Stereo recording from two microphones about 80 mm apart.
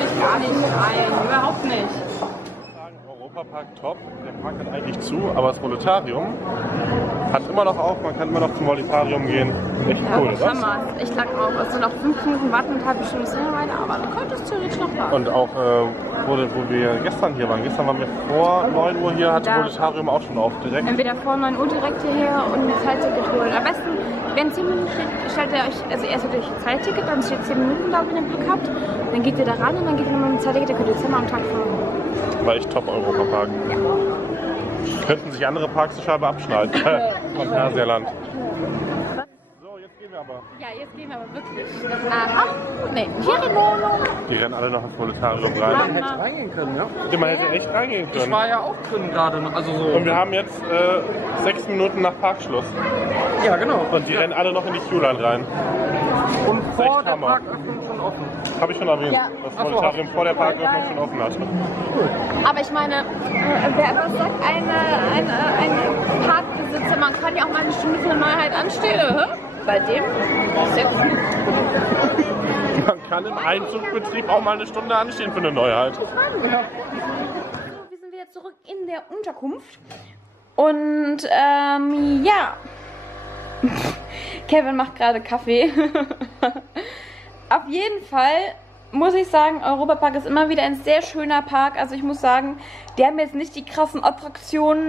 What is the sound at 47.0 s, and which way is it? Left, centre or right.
A woman's voice, left.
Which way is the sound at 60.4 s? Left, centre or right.
Left.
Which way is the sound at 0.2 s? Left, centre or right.
Right.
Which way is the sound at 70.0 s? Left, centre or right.
Left.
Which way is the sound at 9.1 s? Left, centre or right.
Centre.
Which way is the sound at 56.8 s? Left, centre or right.
Right.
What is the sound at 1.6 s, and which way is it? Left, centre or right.
A woman's voice, right.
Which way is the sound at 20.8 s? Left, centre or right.
Left.